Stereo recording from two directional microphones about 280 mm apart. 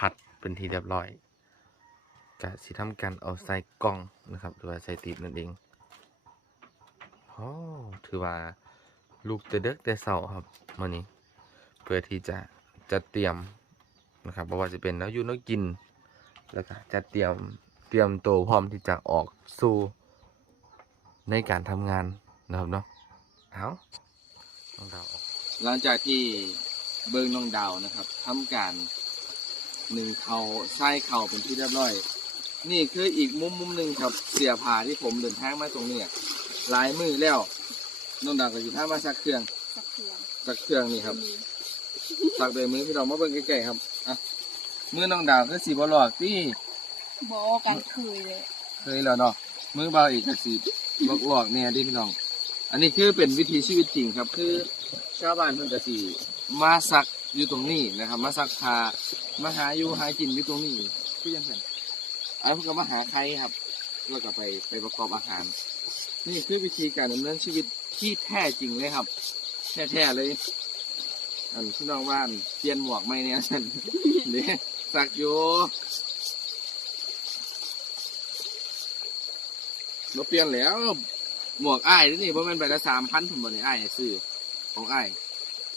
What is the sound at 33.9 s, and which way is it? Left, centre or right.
Speech, centre.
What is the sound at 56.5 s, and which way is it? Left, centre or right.
Speech, centre.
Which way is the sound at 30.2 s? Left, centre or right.
Centre.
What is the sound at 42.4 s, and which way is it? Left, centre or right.
Speech, centre.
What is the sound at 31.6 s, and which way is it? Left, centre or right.
Speech, centre.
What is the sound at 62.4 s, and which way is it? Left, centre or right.
Speech, centre.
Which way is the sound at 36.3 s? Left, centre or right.
Centre.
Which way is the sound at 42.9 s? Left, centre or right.
Centre.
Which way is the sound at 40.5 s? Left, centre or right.
Centre.